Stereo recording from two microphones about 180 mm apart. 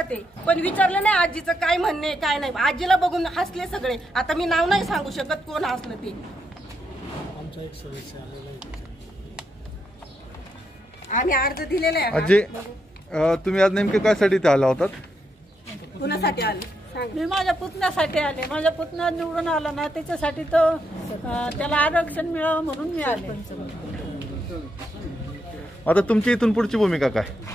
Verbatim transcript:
पण विचारलं नाही आजीचं काय म्हणणे काय नाही. आजीला बघून हसले सगळे. आता मी नाव नाही सांगू शकत कोण हसलं ते. आमचा एक सदस्य आलेला आहे. आम्ही अर्ज दिलेला आहे. आजी तुम्ही आज नेमके कायसाठी इथे आला होतात? कुणासाठी आले? मी माझ्या पुतण्यासाठी आले. माझ्या पुतण्या निवडून आला ना त्याच्यासाठी तर त्याला आरक्षण मिळावं म्हणून मी आले. आता तुमची इथून पुढची भूमिका काय?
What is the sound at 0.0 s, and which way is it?
A woman's voice, 5° left (ahead or behind).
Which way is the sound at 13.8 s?
5° left (ahead or behind).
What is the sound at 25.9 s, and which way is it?
A man's voice, 5° left (ahead or behind).